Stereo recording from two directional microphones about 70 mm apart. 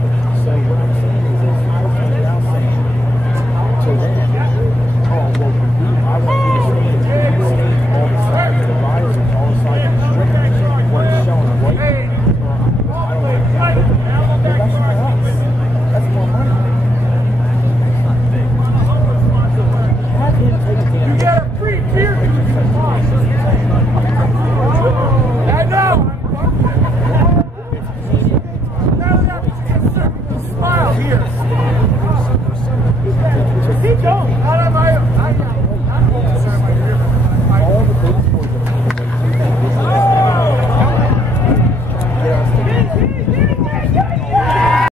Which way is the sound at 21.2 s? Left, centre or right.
Right.